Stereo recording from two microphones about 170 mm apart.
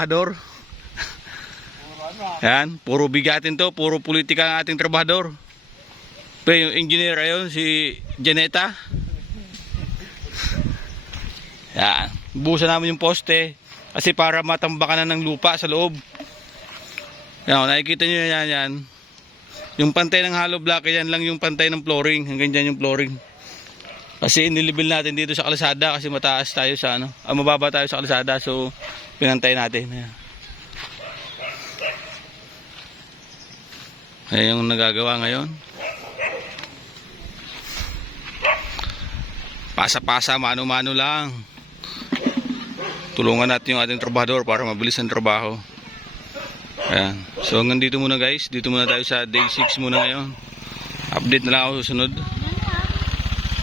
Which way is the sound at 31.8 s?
50° left (ahead or behind).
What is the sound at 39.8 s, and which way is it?
Speech, centre (ahead or behind).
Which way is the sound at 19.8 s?
Centre (ahead or behind).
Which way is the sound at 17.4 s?
Centre (ahead or behind).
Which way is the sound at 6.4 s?
10° right (ahead or behind).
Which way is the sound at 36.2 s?
45° left (ahead or behind).